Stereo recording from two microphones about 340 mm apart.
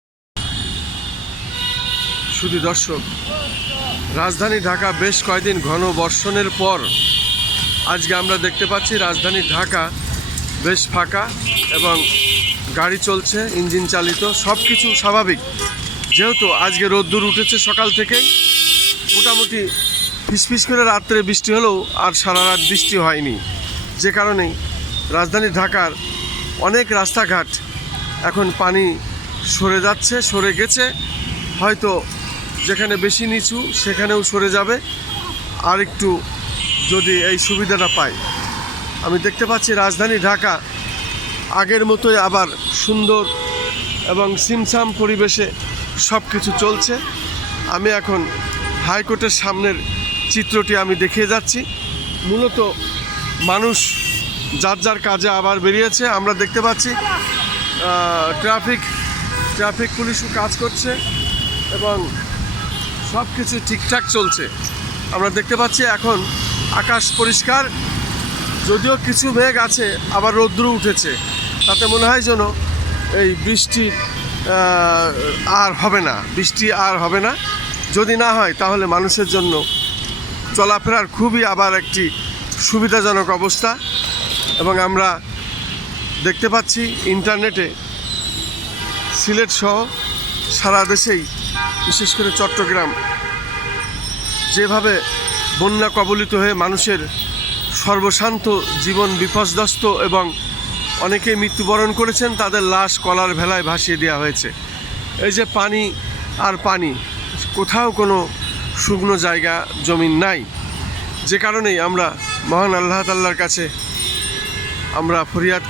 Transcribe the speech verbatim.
শুধু দর্শক, রাজধানী ঢাকা বেশ কয়েকদিন ঘন বর্ষণের পর আজকে আমরা দেখতে পাচ্ছি রাজধানী ঢাকা বেশ ফাঁকা এবং গাড়ি চলছে ইঞ্জিন চালিত, সব কিছু স্বাভাবিক। যেহেতু আজকে রোদ্দুর উঠেছে সকাল থেকেই, মোটামুটি ফিসফিস করে রাত্রে বৃষ্টি হলেও আর সারা রাত বৃষ্টি হয়নি, যে কারণেই রাজধানী ঢাকার অনেক রাস্তাঘাট এখন পানি সরে যাচ্ছে, সরে গেছে, হয়তো যেখানে বেশি নিচু সেখানেও সরে যাবে আর একটু যদি এই সুবিধাটা পাই। আমি দেখতে পাচ্ছি রাজধানী ঢাকা আগের মতোই আবার সুন্দর এবং ছিমছাম পরিবেশে সব কিছু চলছে। আমি এখন হাইকোর্টের সামনের চিত্রটি আমি দেখিয়ে যাচ্ছি। মূলত মানুষ যার যার কাজে আবার বেরিয়েছে। আমরা দেখতে পাচ্ছি ট্রাফিক ট্রাফিক পুলিশও কাজ করছে এবং সব কিছু ঠিকঠাক চলছে। আমরা দেখতে পাচ্ছি এখন আকাশ পরিষ্কার, যদিও কিছু মেঘ আছে, আবার রৌদ্র উঠেছে, তাতে মনে হয় যেন এই বৃষ্টি আর হবে না, বৃষ্টি আর হবে না। যদি না হয় তাহলে মানুষের জন্য চলাফেরার খুবই আবার একটি সুবিধাজনক অবস্থা। এবং আমরা দেখতে পাচ্ছি ইন্টারনেটে সিলেট সহ সারা দেশেই, বিশেষ করে চট্টগ্রাম যেভাবে বন্যা কবলিত হয়ে মানুষের সর্বশান্ত জীবন বিপর্যস্ত এবং অনেকেই মৃত্যুবরণ করেছেন, তাদের লাশ কলার ভেলায় ভাসিয়ে দেওয়া হয়েছে। এই যে পানি আর পানি, কোথাও কোনো শুকনো জায়গা জমিন নাই, যে কারণেই আমরা মহান আল্লাহ তাআলার কাছে আমরা ফরিয়াদ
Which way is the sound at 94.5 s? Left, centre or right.
Centre.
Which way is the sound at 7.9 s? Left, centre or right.
Centre.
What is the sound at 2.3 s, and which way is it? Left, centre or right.
Speech, centre.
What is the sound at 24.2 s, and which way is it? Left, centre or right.
Speech, centre.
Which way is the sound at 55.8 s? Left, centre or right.
Centre.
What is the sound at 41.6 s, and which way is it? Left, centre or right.
Speech, centre.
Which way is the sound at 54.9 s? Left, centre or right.
Right.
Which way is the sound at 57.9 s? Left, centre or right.
Centre.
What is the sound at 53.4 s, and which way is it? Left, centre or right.
Music, centre.